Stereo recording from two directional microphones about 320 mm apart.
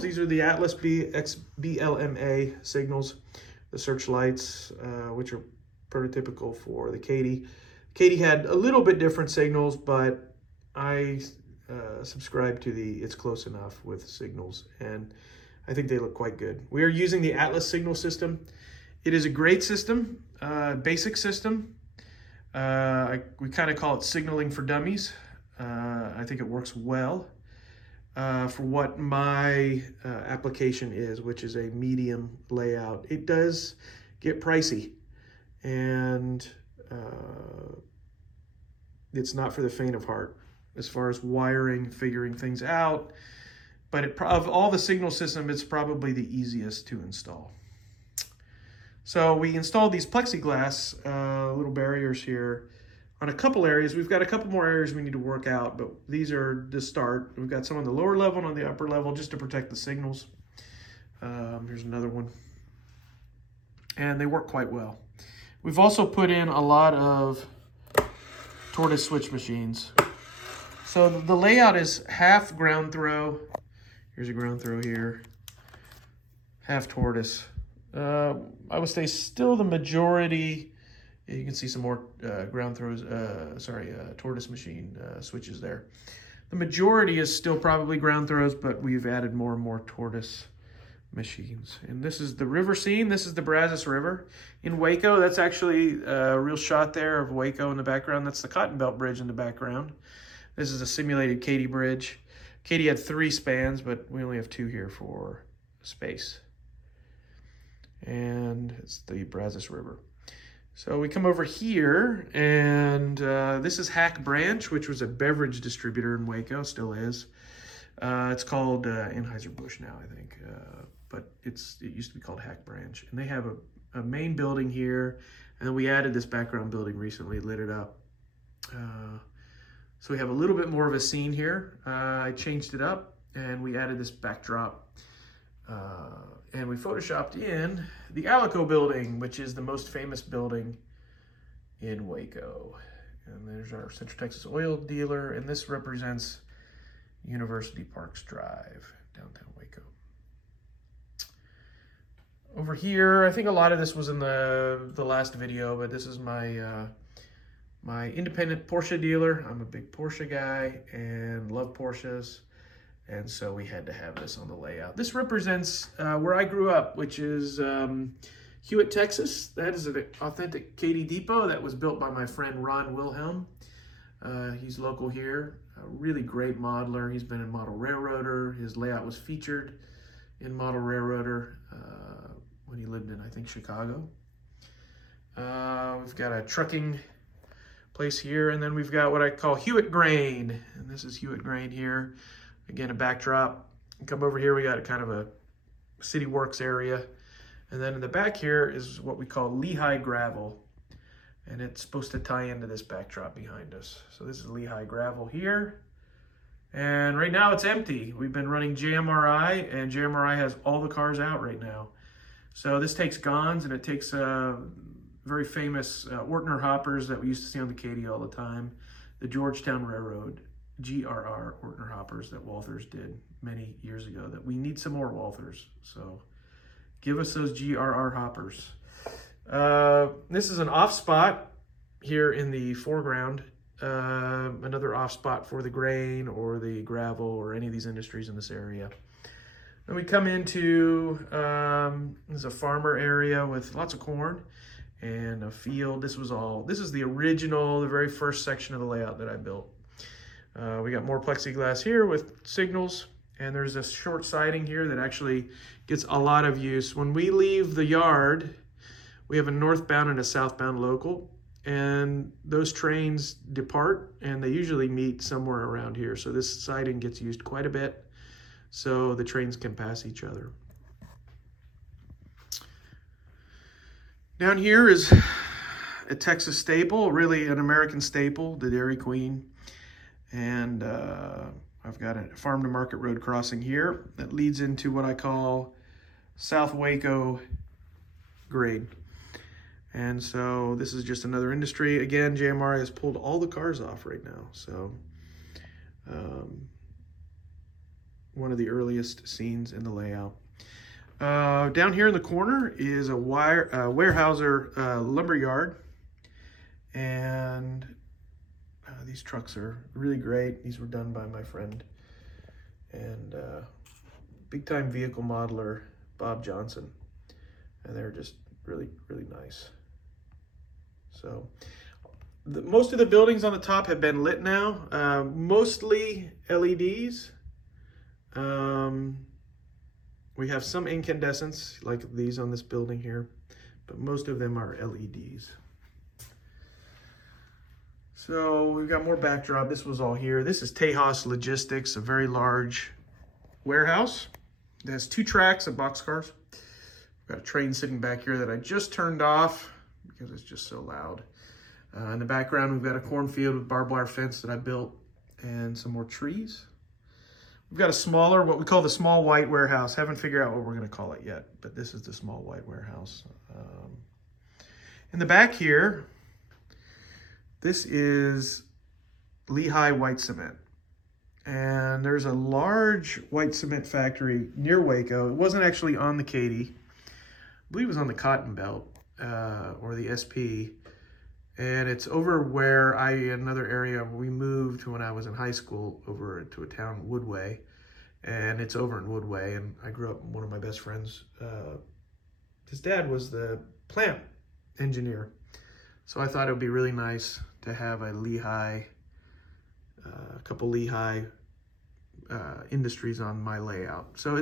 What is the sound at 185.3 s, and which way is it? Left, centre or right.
Speech, centre.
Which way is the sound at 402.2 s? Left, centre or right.
Centre.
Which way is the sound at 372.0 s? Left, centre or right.
Centre.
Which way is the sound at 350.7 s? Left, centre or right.
Centre.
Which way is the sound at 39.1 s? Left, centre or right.
Centre.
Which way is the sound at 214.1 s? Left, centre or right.
Centre.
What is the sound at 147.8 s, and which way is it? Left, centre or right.
Speech, left.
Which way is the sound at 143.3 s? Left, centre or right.
Centre.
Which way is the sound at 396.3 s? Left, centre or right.
Centre.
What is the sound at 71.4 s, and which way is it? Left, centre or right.
Speech, centre.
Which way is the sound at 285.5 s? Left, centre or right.
Centre.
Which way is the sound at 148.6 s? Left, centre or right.
Centre.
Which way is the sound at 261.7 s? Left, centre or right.
Centre.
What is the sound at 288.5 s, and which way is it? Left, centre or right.
Speech, centre.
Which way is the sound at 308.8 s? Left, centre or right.
Centre.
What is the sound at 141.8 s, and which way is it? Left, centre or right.
Speech, centre.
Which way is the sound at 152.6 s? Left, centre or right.
Centre.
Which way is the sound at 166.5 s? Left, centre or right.
Centre.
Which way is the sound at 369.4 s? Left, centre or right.
Centre.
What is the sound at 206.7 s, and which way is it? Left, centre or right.
Speech, centre.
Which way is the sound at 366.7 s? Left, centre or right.
Centre.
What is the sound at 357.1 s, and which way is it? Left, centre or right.
Speech, centre.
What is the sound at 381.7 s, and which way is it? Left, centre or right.
Speech, centre.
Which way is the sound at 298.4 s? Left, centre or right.
Centre.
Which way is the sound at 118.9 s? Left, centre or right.
Centre.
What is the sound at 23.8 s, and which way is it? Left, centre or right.
Speech, centre.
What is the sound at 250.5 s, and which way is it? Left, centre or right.
Speech, centre.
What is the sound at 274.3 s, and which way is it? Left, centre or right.
Speech, centre.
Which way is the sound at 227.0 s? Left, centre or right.
Centre.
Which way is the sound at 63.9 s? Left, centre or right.
Centre.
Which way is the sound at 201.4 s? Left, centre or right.
Centre.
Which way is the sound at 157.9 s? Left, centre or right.
Centre.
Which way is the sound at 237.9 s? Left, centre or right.
Centre.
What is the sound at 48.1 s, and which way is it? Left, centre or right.
Speech, centre.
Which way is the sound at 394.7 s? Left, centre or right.
Centre.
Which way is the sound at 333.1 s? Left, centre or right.
Centre.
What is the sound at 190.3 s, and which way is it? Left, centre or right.
Speech, centre.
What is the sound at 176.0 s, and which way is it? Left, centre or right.
Speech, centre.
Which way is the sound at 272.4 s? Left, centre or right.
Centre.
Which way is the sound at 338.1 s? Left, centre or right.
Centre.